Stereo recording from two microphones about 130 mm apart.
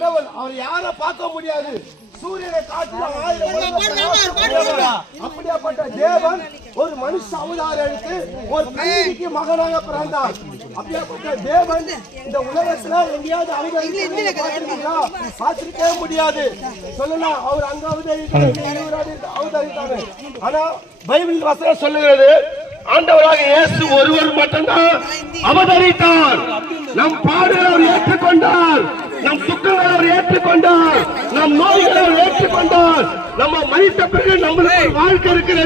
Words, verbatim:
அவர் யார பார்க்க முடியாது, சூரியனை காட்டிலும் அப்படியாப்பட்ட தேவன் ஒரு மனுஷ அவதாரம் எடுத்து ஒரு கன்னிகைக்கு மகனாக பிறந்தார். அப்படியாப்பட்ட தேவன் இந்த உலகத்துல எங்கேயாவது அவதரிக்கிறீங்களா? பார்த்திருக்கவே முடியாது. சொல்லலாம் அவர் அங்க அவதரித்தாரு. ஆனா பைபிள் வசனம் சொல்லுகிறது, ஆண்டவராக இயேசு ஒருவர் மட்டும்தான் அவதரித்தார். நம் பாடுகளை அவர் ஏற்றுக்கொண்டார், நம் துக்கங்களை அவர் ஏற்றுக்கொண்டார், நம் நோய்களை அவர் ஏற்றுக்கொண்டார். நம்ம மனித பிறகு நம்மளுக்கு வாழ்க்கை இருக்கிறது.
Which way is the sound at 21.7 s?
10° right (ahead or behind).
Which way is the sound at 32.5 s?
25° right (ahead or behind).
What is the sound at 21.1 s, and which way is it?
A man's voice, 15° left (ahead or behind).